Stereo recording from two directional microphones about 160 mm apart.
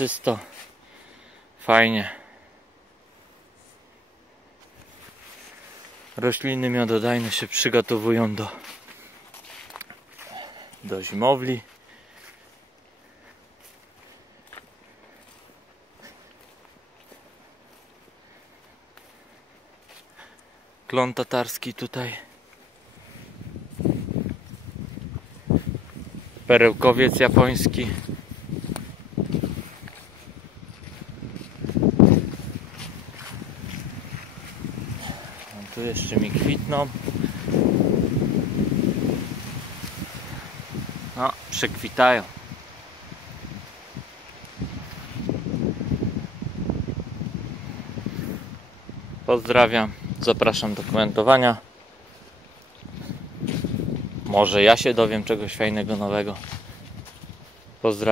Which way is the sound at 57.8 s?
5° left (ahead or behind).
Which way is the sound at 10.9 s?
15° right (ahead or behind).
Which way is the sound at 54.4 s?
5° right (ahead or behind).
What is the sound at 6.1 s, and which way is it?
Speech, 15° right (ahead or behind).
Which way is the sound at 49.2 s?
5° right (ahead or behind).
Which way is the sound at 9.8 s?
15° right (ahead or behind).